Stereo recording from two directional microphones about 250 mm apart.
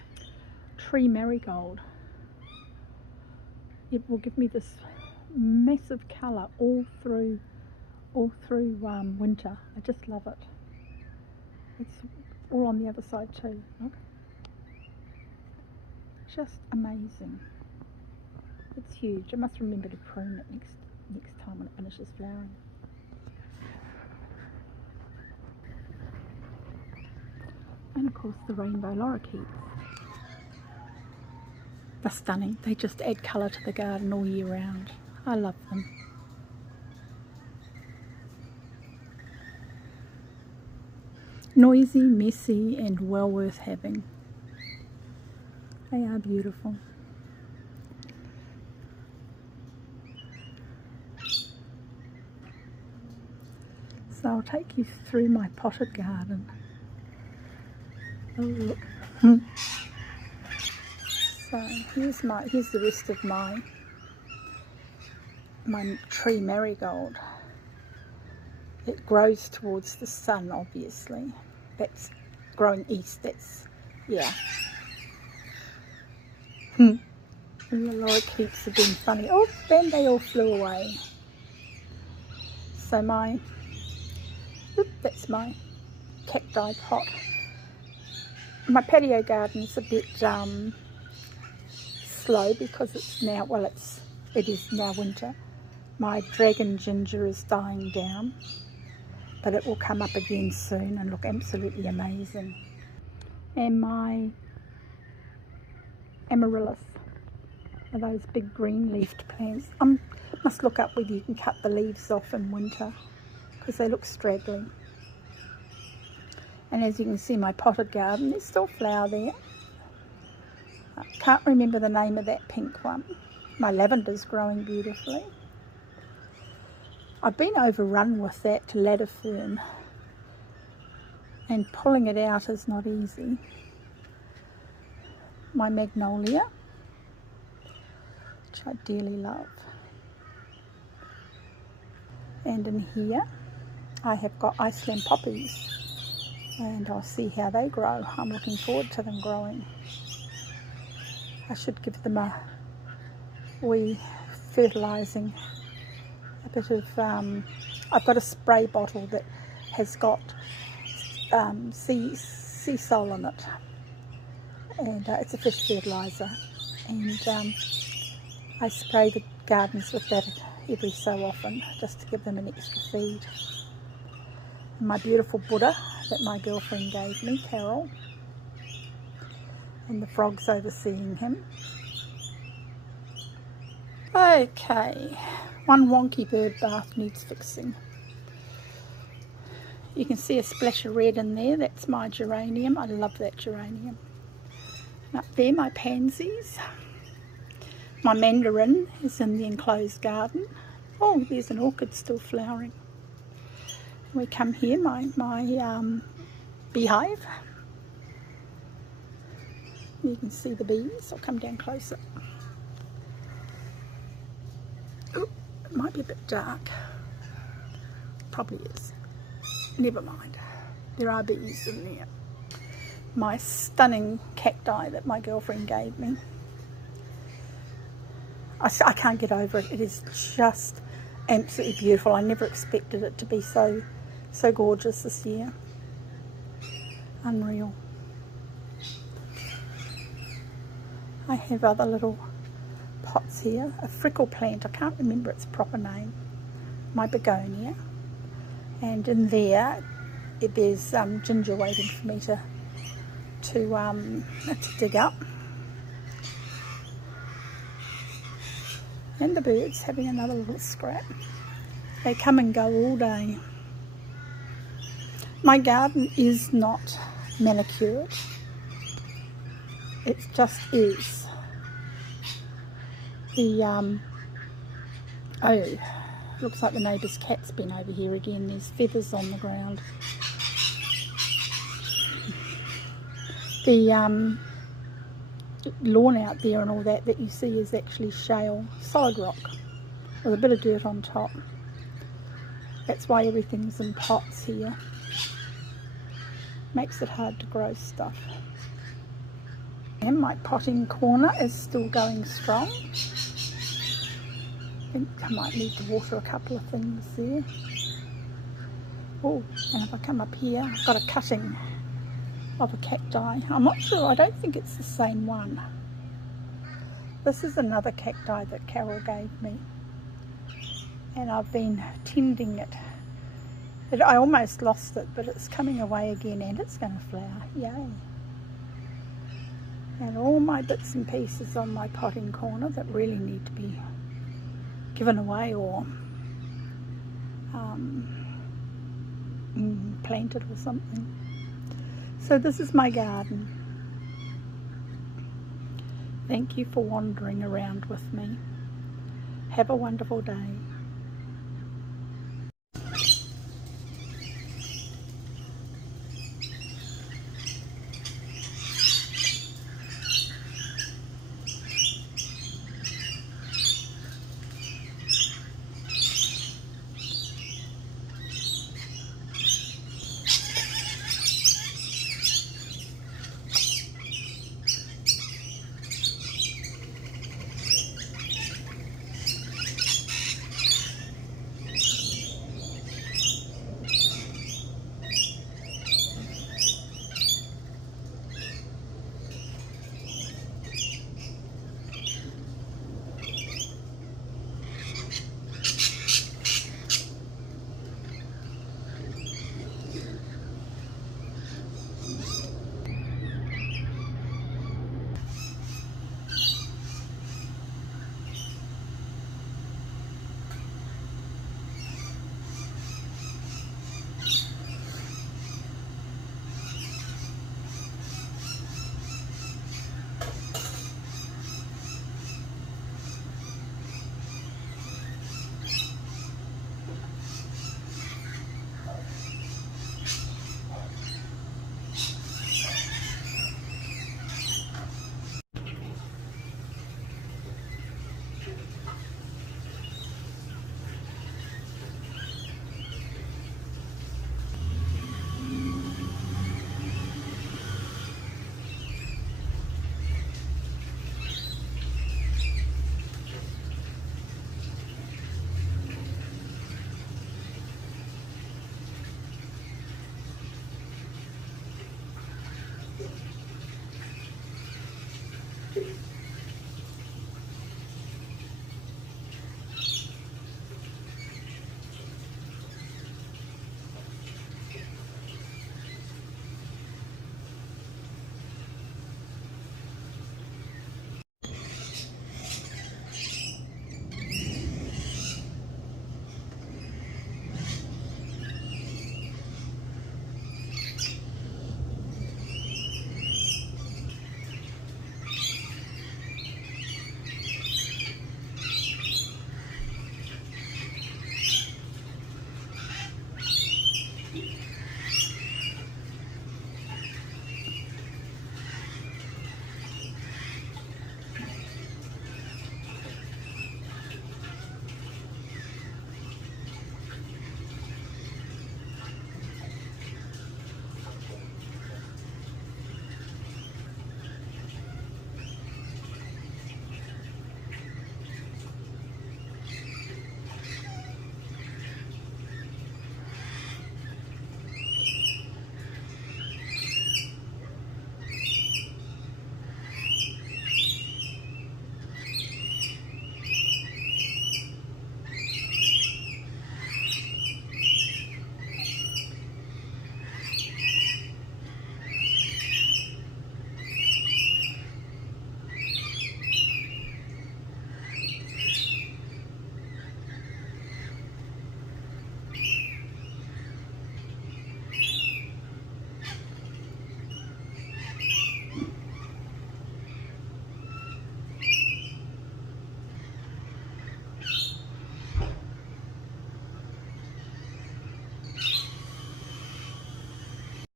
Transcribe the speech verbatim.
tree marigold. It will give me this massive colour all through all through um, winter. I just love it. It's all on the other side too. Look, just amazing. It's huge. I must remember to prune it next next time when it finishes flowering. And of course the rainbow lorikeets. They're stunning. They just add colour to the garden all year round. I love them. Noisy, messy and well worth having. They are beautiful. So I'll take you through my potted garden. Oh look. So here's my here's the rest of my my tree marigold. It grows towards the sun, obviously. That's growing east. That's yeah. And the lorikeets have been funny. Oh, then they all flew away. So my Oop, that's my cacti pot. My patio garden's a bit um, slow because it's now, well it's, it is now winter. My dragon ginger is dying down, but it will come up again soon and look absolutely amazing. And my amaryllis are those big green leafed plants. I um, must look up whether you can cut the leaves off in winter, because they look straggly. And as you can see, my potted garden, there's still flower there. I can't remember the name of that pink one. My lavender's growing beautifully. I've been overrun with that ladder fern, and pulling it out is not easy. My magnolia, which I dearly love. And in here I have got Iceland poppies, and I'll see how they grow. I'm looking forward to them growing. I should give them a wee fertilising, a bit of, um, I've got a spray bottle that has got um, sea, sea salt in it, and uh, it's a fish fertiliser, and um, I spray the gardens with that every so often just to give them an extra feed. And my beautiful Buddha that my girlfriend gave me, Carol, and the frogs overseeing him. Okay, one wonky bird bath needs fixing. You can see a splash of red in there. That's my geranium. I love that geranium. And up there, my pansies. My mandarin is in the enclosed garden. Oh, there's an orchid still flowering. We come here, my, my um, beehive. You can see the bees. I'll come down closer. Oh, it might be a bit dark. Probably is. Never mind. There are bees in there. My stunning cacti that my girlfriend gave me. I, I can't get over it. It is just absolutely beautiful. I never expected it to be so so gorgeous this year. Unreal. I have other little pots here. A frickle plant, I can't remember its proper name. My begonia. And in there, it, there's um, ginger waiting for me to to um, to dig up. And the birds having another little scrap. They come and go all day. My garden is not manicured. It just is. The, um, oh, looks like the neighbour's cat's been over here again. There's feathers on the ground. The um, lawn out there and all that that you see is actually shale, solid rock, with a bit of dirt on top. That's why everything's in pots here. Makes it hard to grow stuff. And my potting corner is still going strong. I think I might need to water a couple of things there. Oh, and if I come up here, I've got a cutting of a cacti. I'm not sure, I don't think it's the same one. This is another cacti that Carol gave me, and I've been tending it. it. I almost lost it, but it's coming away again and it's going to flower. Yay! And all my bits and pieces on my potting corner that really need to be given away or um, planted or something. So this is my garden. Thank you for wandering around with me. Have a wonderful day.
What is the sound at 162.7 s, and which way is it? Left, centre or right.
Speech, centre.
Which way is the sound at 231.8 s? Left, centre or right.
Centre.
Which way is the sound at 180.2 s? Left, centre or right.
Centre.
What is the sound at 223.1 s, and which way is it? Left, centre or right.
A woman's voice, centre.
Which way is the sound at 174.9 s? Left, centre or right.
Centre.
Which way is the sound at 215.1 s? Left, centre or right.
Centre.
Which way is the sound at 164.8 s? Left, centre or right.
Left.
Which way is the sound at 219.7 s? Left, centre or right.
Centre.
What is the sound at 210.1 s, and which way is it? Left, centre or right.
A woman's voice, centre.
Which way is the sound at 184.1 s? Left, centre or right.
Centre.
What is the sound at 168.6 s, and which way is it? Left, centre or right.
Speech, left.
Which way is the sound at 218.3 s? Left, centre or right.
Centre.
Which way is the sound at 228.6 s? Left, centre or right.
Centre.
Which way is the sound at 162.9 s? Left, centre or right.
Left.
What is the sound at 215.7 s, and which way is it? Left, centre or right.
Speech, centre.